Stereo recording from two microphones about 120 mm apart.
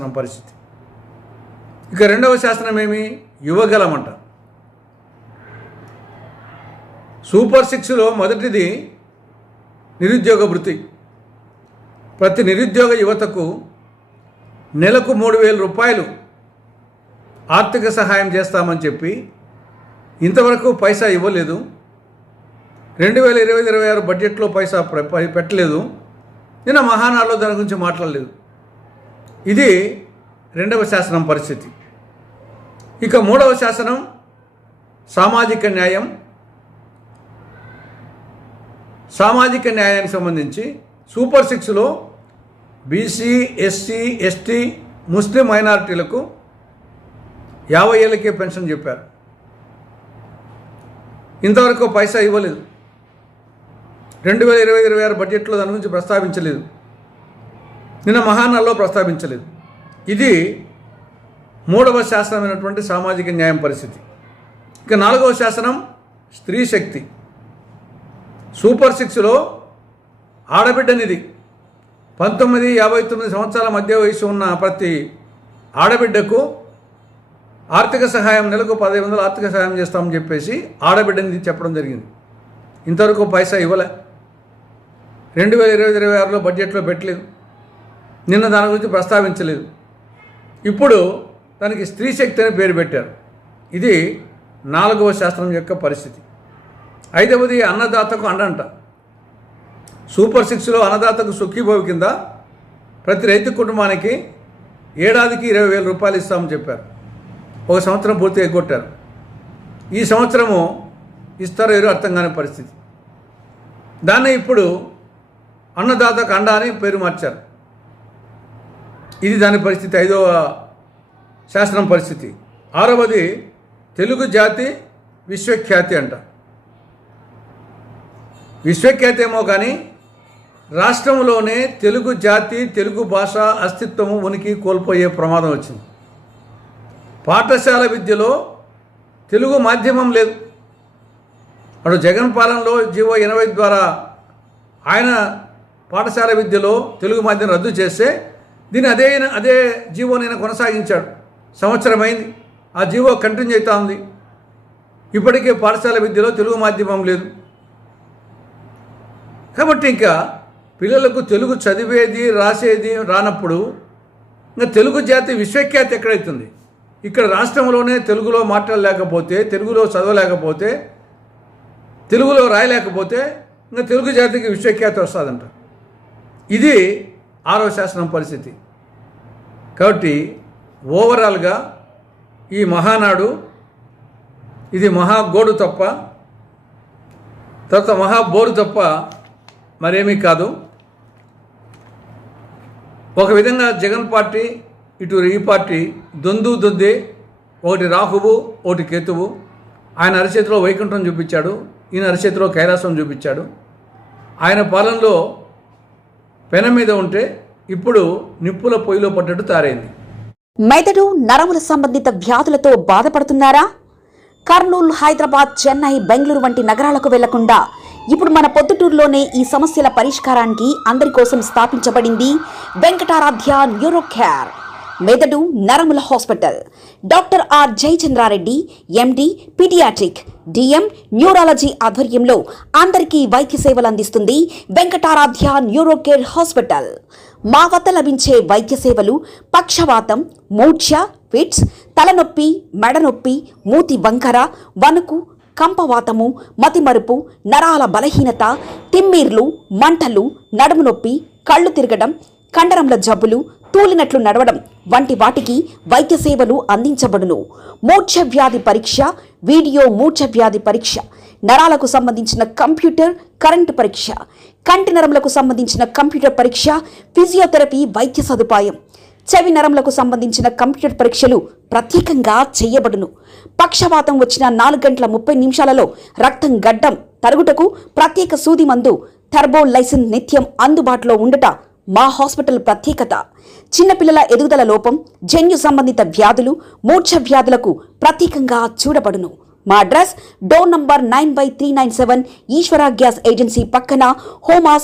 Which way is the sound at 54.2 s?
5° left (ahead or behind).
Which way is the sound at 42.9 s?
Centre (ahead or behind).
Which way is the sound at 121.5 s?
5° left (ahead or behind).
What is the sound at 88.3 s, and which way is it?
A man's voice, 5° left (ahead or behind).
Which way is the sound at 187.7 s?
Centre (ahead or behind).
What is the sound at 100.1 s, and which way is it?
A man's voice, centre (ahead or behind).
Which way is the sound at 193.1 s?
5° left (ahead or behind).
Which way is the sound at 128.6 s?
5° left (ahead or behind).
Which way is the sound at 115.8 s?
Centre (ahead or behind).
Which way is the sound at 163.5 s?
25° left (ahead or behind).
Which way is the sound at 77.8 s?
Centre (ahead or behind).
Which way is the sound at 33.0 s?
5° left (ahead or behind).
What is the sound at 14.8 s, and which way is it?
A man's voice, 10° left (ahead or behind).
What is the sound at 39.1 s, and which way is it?
A man's voice, 5° left (ahead or behind).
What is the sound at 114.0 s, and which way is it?
Speech, 5° left (ahead or behind).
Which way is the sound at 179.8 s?
5° left (ahead or behind).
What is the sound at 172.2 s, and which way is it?
A man's voice, centre (ahead or behind).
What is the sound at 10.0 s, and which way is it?
A man's voice, centre (ahead or behind).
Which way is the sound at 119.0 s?
Centre (ahead or behind).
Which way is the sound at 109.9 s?
Centre (ahead or behind).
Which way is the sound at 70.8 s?
5° left (ahead or behind).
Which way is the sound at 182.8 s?
5° left (ahead or behind).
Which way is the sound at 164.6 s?
Centre (ahead or behind).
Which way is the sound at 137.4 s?
5° left (ahead or behind).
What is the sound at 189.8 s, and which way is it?
A man's voice, 5° left (ahead or behind).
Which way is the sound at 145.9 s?
Centre (ahead or behind).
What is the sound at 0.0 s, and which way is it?
Speech, 5° left (ahead or behind).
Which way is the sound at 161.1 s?
Centre (ahead or behind).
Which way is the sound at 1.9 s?
5° left (ahead or behind).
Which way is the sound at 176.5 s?
Centre (ahead or behind).